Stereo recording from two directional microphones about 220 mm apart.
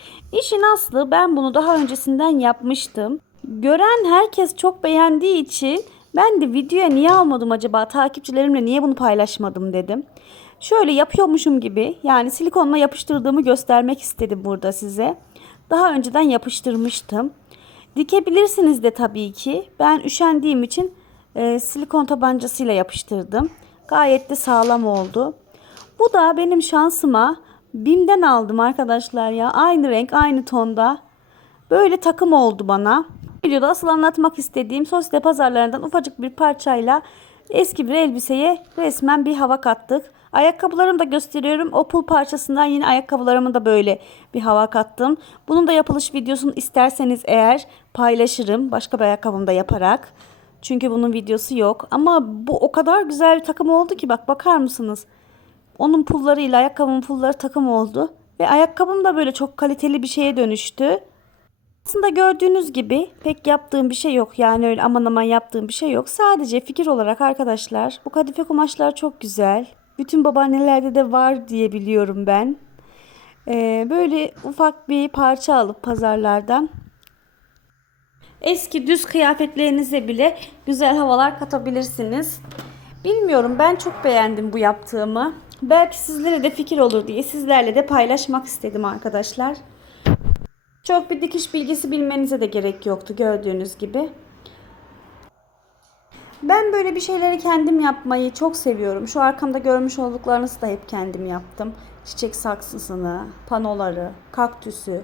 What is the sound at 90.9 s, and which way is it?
A woman's voice, 15° left (ahead or behind).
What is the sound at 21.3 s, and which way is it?
A woman's voice, 25° left (ahead or behind).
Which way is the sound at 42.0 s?
25° left (ahead or behind).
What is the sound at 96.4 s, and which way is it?
A woman's voice, 15° left (ahead or behind).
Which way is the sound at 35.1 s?
25° left (ahead or behind).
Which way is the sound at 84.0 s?
20° left (ahead or behind).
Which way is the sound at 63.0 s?
30° left (ahead or behind).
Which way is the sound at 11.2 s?
25° left (ahead or behind).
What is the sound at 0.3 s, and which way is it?
A woman's voice, 20° left (ahead or behind).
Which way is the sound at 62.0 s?
30° left (ahead or behind).